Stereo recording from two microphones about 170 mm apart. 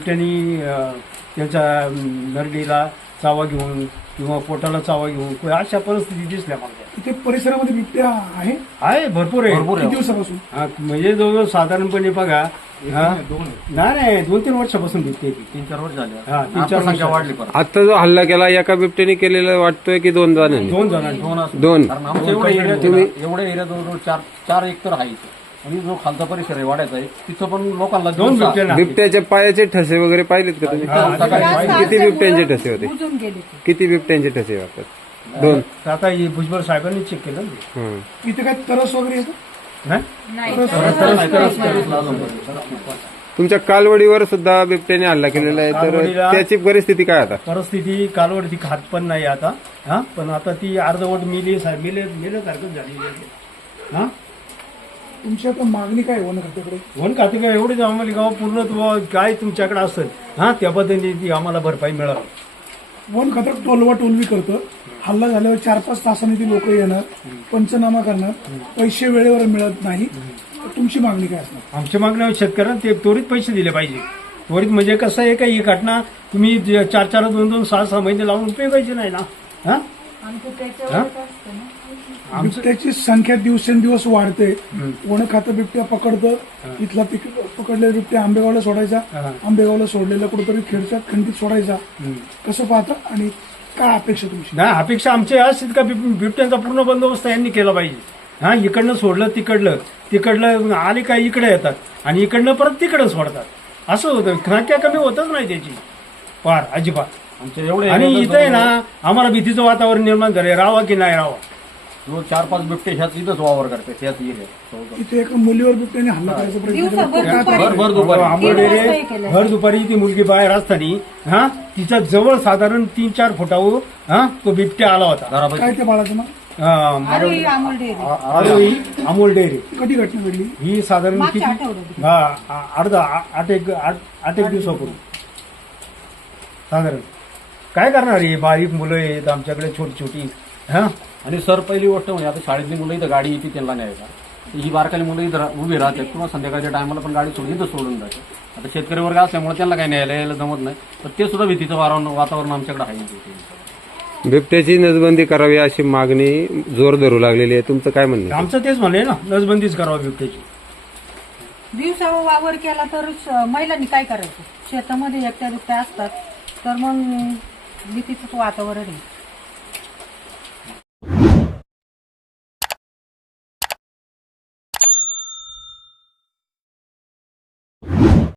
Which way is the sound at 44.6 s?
10° right (ahead or behind).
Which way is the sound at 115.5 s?
60° left (ahead or behind).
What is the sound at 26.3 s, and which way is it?
Speech, 20° right (ahead or behind).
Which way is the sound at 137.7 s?
10° right (ahead or behind).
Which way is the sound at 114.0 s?
10° right (ahead or behind).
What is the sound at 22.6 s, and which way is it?
Speech, 20° right (ahead or behind).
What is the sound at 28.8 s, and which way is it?
Speech, 15° right (ahead or behind).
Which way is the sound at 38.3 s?
50° left (ahead or behind).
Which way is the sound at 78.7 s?
15° left (ahead or behind).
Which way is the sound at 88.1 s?
60° left (ahead or behind).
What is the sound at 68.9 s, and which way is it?
Speech, 60° left (ahead or behind).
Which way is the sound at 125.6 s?
60° left (ahead or behind).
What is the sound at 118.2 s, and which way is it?
Speech, 10° left (ahead or behind).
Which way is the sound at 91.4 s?
45° left (ahead or behind).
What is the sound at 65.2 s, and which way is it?
Speech, 60° left (ahead or behind).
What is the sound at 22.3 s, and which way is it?
Bird, 25° right (ahead or behind).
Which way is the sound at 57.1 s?
35° left (ahead or behind).